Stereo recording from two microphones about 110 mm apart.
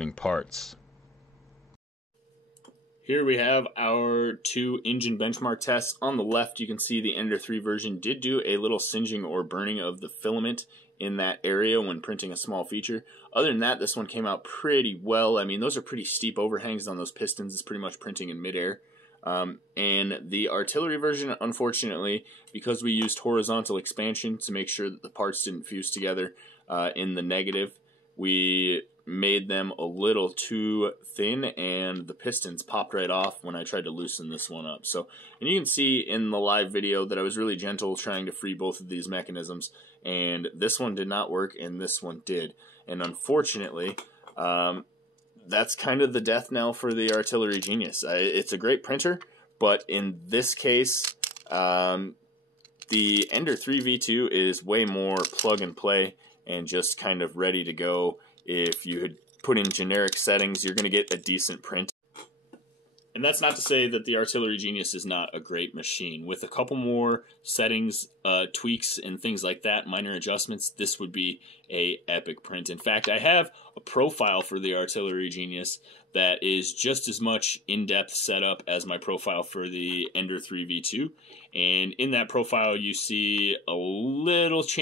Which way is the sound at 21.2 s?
15° left (ahead or behind).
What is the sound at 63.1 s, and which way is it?
Speech, 55° left (ahead or behind).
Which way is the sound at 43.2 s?
20° left (ahead or behind).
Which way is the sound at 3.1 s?
85° left.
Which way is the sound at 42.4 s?
20° left (ahead or behind).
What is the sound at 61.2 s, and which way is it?
Speech, 25° left (ahead or behind).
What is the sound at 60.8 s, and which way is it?
Speech, 40° left (ahead or behind).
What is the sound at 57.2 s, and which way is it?
Speech, 35° left (ahead or behind).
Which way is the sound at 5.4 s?
30° left (ahead or behind).